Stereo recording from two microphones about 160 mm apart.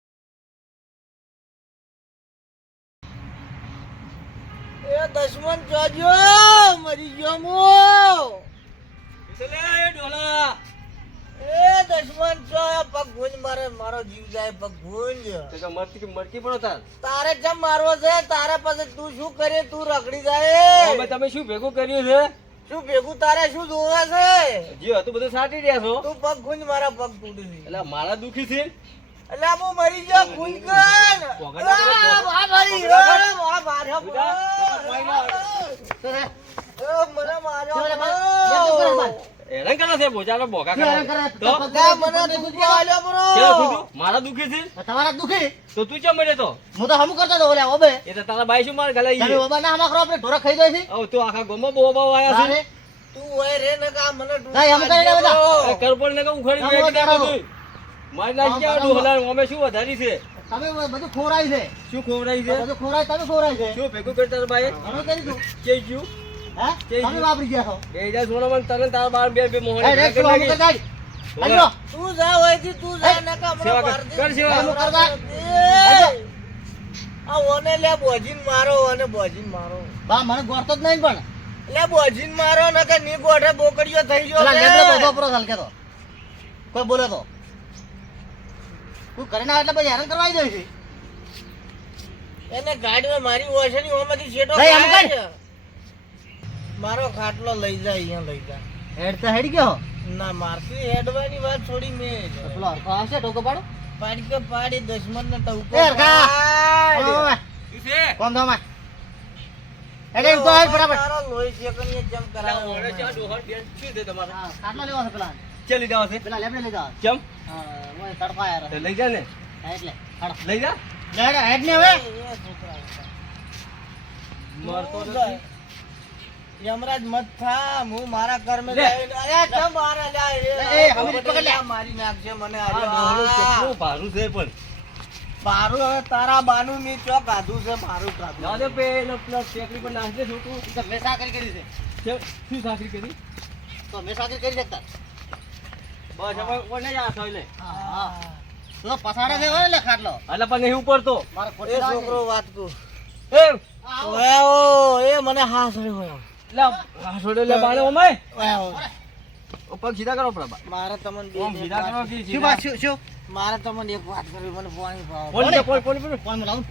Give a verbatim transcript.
એ દશમન જોજો મરી ગયો મો એટલે એ ડોલા એ દશમન જો પગ ગુંજ મારે મારો જીવ જાય પગ ગુંજ તે મરતી કે મરકી પડો તાર તારે જમ મારવો છે તારે પાસે તું શું કરે તું રખડી જાય હવે તમે શું ભેગું કર્યું છે શું ભેગું તારે શું જોવા છે જી હતું બધું સાટી રહ્યા છો તું પગ ગુંજ મારા પગ તૂટી છે એટલે મારા દુખી છે એટલે હું મરી ગયો ગુંજ કર આ ભાઈ આ મારો મને માર્યો હેરાન કરે છે બોજાનો બોકા કરે તો મને દુખી આલ્યો બરો કે ખુદું મારા દુખી છે તમારા દુખી તો તું કેમ મળે તો હું તો હમ કરતો તો ઓલે ઓબે એ તો તારા બાઈ શું માર ગલે ઈ તમે ઓબા ના હમાખરો આપણે ઢોરા ખાઈ જાય છે ઓ તું આખા ગોમો બોબા આયા છે તું ઓય રે ને કા મને ઢોરા નહીં હમ કરી દે બધા કરપણ ને કા ઉખડી બેઠી દે બધું માર ના ક્યાં ડોહલા ઓમે શું વધારી છે તમે બધું ખોરાઈ છે શું ખોરાઈ છે બધું ખોરાઈ તમે ખોરાઈ છે શું ભેગું કરતા બાઈ અમે કરી દઉં કે જ્યું હા તમે વાપરી ગયા છો બે હજાર સોળ માં તને તાર બાર બે બે મોહન કરી નાખી હાલો તું જા હોય તું જા નકા મને માર દે કર સેવા કરતા આ ઓને લે બોજીન મારો અને બોજીન મારો બા મને ગોરતો જ નહીં પણ લે બોજીન મારો નકા ની ગોઠે બોકડીયો થઈ ગયો લે લેબડો બોબો pro સાલ કે તો કોઈ બોલે તો તું કરે ના એટલે પછી હેરાન કરવાઈ જાય છે એને ગાડીમાં મારી ઓછની ઓમાંથી છેટો કાઢ મારો ખાટલો લઈ જા અહીંયા લઈ જા હેડ તો હેડ ગયો ના મારતી હેડવાની વાત છોડી મે પેલો આવશે ટોકો પાડો પાડી કે પાડી દશમન ને ટોકો એ કા ઈસે કોમ દો માં હેડે તો હેડ બરાબર તારો લોહી સેકણીએ જમ કરાવો ઓરે ચા ડોહર બેન શું દે તમારે હા ખાટલો લેવો છે પેલા ચલી જાવ છે પેલા લેબડે લઈ જાવ કેમ હા ઓય તડકા યાર લઈ જા ને એટલે હડ લઈ જા હેડ હેડ ને હવે એ છોકરા મરતો નથી યમરાજ મત થા હું મારા કર્મે જઈને અરે કેમ મારા લે એ હમી પકડ લે મારી નાખજે મને આ ડોહળો કેટલું ભારું છે પણ ભારું હવે તારા બાનું ની ચો કાધું છે મારું કાધું જાવ દે પેલો પ્લસ ટેકરી પર નાખજે છોટું તો મે સાકરી કરી છે શું સાકરી કરી તો મે સાકરી કરી શકતા બસ હવે ઓને જ આ થઈને હા તો પસાડે છે ઓલે ખાટલો એટલે પણ નહીં ઉપર તો મારો ખોટી છોકરો વાત કો એ ઓએ ઓ એ મને હાસ રહ્યો લે હાસોડે લે બાણે ઓમાય ઓય ઓ પગ સીધા કરો પ્રભા મારે તમને બે ઓમ સીધા કરો કે શું શું શું મારે તમને એક વાત કરવી મને પાણી પાવ કોણ કોણ કોણ કોણ લાવ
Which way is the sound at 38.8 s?
15° left (ahead or behind).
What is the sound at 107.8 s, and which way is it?
Speech, 35° left (ahead or behind).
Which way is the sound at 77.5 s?
40° left (ahead or behind).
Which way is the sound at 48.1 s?
45° left (ahead or behind).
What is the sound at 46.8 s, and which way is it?
Speech, 25° left (ahead or behind).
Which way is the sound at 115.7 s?
45° left (ahead or behind).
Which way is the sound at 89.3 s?
20° left (ahead or behind).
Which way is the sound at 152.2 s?
40° left (ahead or behind).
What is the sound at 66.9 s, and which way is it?
Speech, 35° left (ahead or behind).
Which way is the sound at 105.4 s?
20° left (ahead or behind).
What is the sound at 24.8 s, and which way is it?
Speech, 30° left (ahead or behind).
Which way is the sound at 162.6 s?
55° left (ahead or behind).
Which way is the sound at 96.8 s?
40° left (ahead or behind).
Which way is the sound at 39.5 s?
45° left (ahead or behind).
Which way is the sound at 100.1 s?
40° left (ahead or behind).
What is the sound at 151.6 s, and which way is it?
Speech, 15° left (ahead or behind).